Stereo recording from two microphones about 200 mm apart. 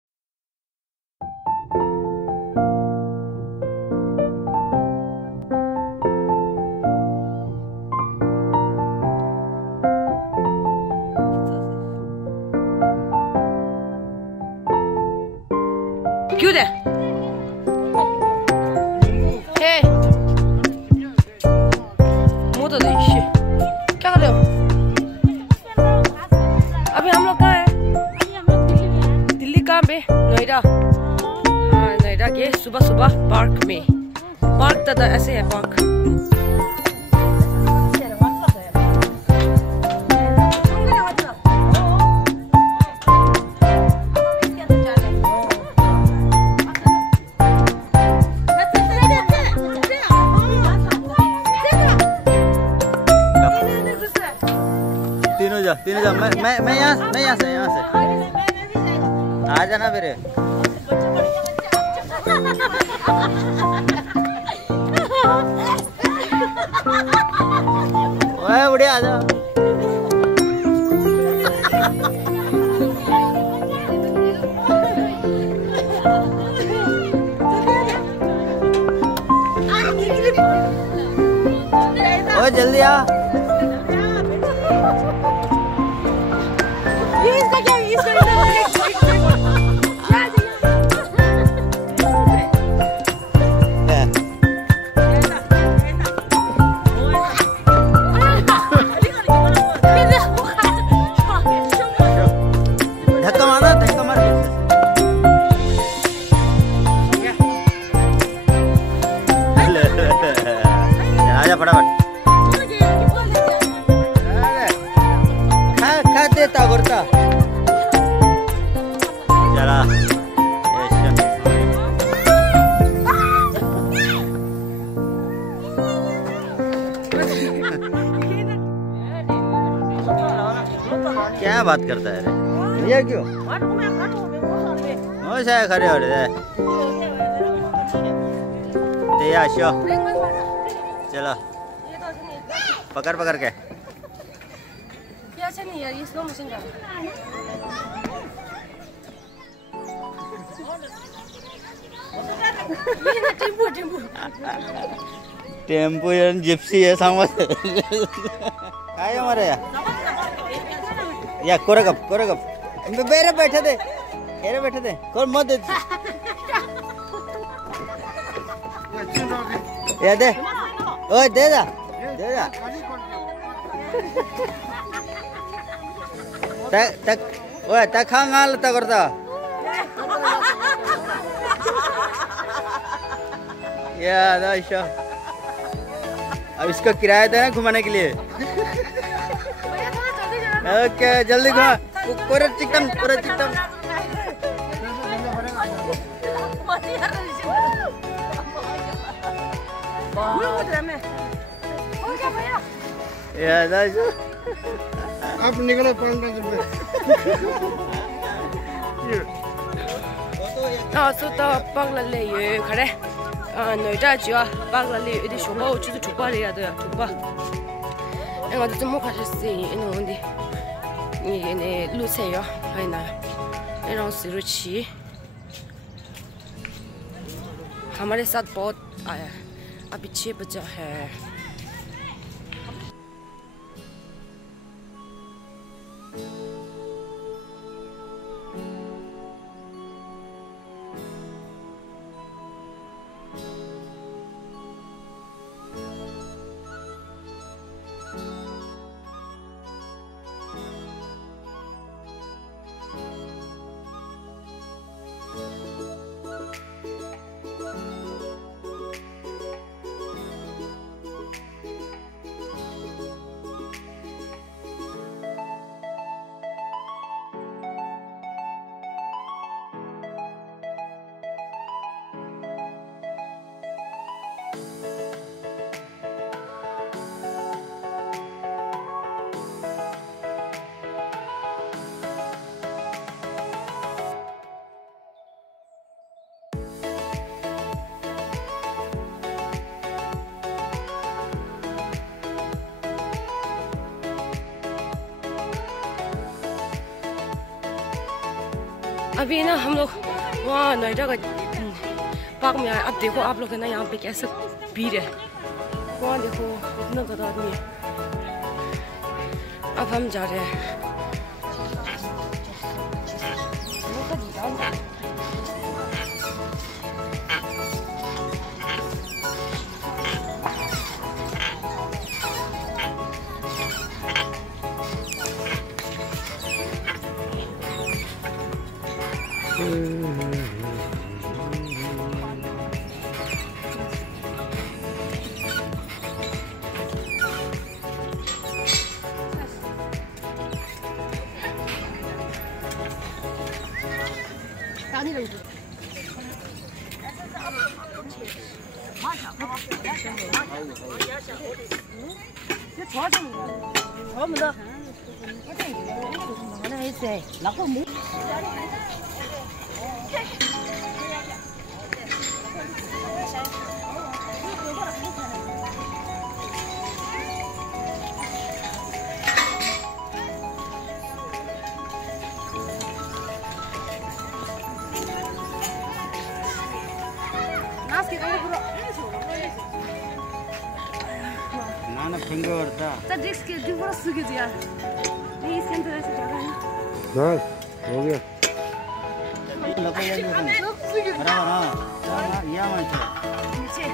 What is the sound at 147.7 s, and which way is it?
A child's voice, centre (ahead or behind).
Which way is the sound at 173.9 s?
10° right (ahead or behind).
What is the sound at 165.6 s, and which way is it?
Speech, 5° left (ahead or behind).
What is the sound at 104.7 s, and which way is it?
Music, centre (ahead or behind).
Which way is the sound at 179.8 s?
10° left (ahead or behind).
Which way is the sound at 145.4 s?
Centre (ahead or behind).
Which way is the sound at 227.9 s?
5° left (ahead or behind).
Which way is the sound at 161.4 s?
5° right (ahead or behind).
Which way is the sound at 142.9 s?
Centre (ahead or behind).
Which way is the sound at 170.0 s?
15° right (ahead or behind).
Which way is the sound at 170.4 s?
25° right (ahead or behind).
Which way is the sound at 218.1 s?
Centre (ahead or behind).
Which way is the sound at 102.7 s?
10° right (ahead or behind).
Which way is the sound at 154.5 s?
Centre (ahead or behind).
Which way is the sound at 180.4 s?
10° left (ahead or behind).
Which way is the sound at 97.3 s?
Centre (ahead or behind).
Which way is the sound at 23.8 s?
Centre (ahead or behind).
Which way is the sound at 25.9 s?
Centre (ahead or behind).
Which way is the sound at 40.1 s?
5° left (ahead or behind).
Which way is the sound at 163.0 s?
15° right (ahead or behind).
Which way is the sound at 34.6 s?
Centre (ahead or behind).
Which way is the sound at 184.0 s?
5° left (ahead or behind).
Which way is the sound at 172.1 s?
10° right (ahead or behind).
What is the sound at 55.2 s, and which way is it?
Speech, 10° right (ahead or behind).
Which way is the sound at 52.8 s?
Centre (ahead or behind).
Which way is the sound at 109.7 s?
10° right (ahead or behind).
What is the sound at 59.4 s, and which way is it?
Speech, centre (ahead or behind).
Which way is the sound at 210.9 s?
Centre (ahead or behind).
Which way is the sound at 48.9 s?
55° left (ahead or behind).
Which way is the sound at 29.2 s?
5° left (ahead or behind).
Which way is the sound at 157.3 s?
15° right (ahead or behind).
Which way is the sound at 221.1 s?
Centre (ahead or behind).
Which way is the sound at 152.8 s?
5° left (ahead or behind).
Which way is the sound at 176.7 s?
5° right (ahead or behind).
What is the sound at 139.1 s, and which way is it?
Speech, centre (ahead or behind).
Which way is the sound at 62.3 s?
5° left (ahead or behind).